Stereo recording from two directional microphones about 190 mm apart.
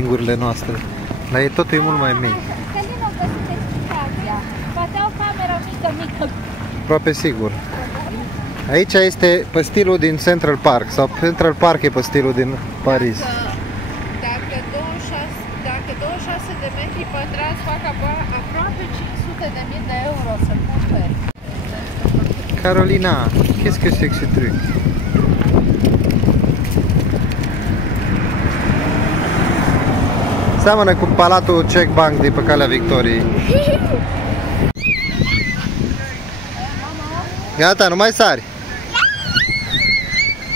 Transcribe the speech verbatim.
Lingurile noastre. Dar e totul e mult mai mic. Poate o cameră mică, mică. Aproape sigur. Aici este pe stilul din Central Park. Sau Central Park e pe stilul din Paris. Dacă douăzeci și șase de metri pătrați fac aproape cinci sute de mii de euro să cumperi. Carolina, qu'est-ce que c'est que ce truc? Seamănă cu Palatul Czech Bank de pe Calea Victoriei. Gata, nu mai sari!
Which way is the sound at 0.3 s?
35° left (ahead or behind).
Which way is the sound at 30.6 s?
15° left (ahead or behind).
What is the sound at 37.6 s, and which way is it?
Speech, 5° left (ahead or behind).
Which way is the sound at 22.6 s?
10° left (ahead or behind).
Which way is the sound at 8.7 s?
20° left (ahead or behind).